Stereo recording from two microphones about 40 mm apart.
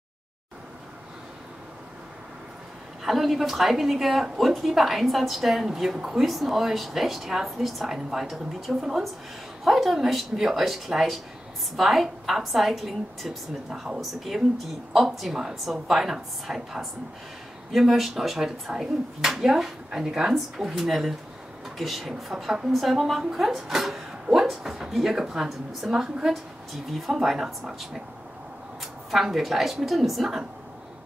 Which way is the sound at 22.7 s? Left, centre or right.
Centre.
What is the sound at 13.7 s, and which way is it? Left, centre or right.
A woman's voice, centre.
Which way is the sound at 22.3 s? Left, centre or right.
Centre.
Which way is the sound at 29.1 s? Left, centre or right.
Centre.